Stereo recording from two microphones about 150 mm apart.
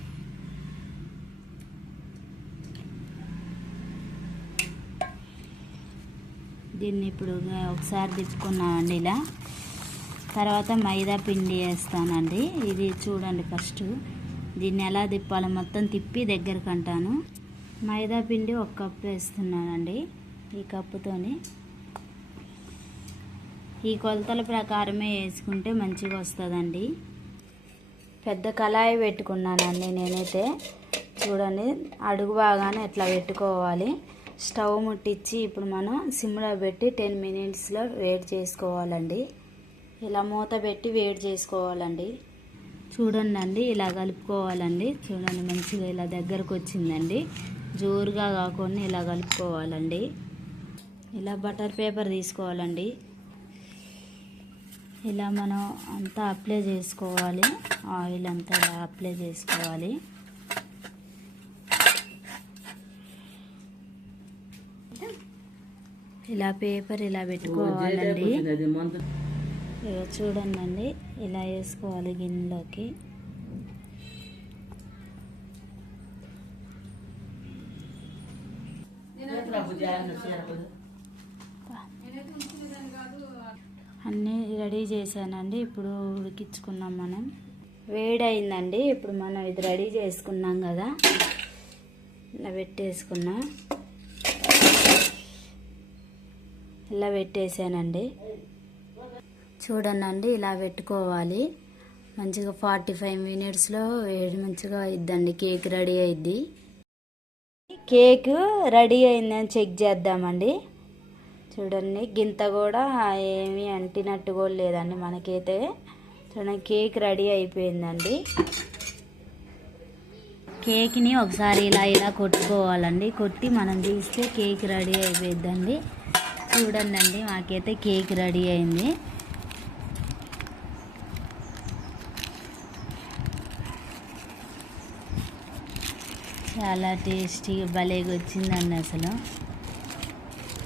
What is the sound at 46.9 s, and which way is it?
A woman's voice, centre (ahead or behind).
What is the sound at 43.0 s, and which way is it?
A woman's voice, 10° left (ahead or behind).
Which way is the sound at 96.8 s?
Centre (ahead or behind).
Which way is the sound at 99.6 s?
20° left (ahead or behind).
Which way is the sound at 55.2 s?
Centre (ahead or behind).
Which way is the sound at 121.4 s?
5° right (ahead or behind).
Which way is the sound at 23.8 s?
5° left (ahead or behind).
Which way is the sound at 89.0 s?
20° right (ahead or behind).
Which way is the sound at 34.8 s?
15° left (ahead or behind).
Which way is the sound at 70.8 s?
Centre (ahead or behind).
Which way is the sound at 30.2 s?
20° right (ahead or behind).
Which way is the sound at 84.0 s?
Centre (ahead or behind).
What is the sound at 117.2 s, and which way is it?
Speech, 10° left (ahead or behind).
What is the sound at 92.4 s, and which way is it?
A woman's voice, centre (ahead or behind).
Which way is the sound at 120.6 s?
15° left (ahead or behind).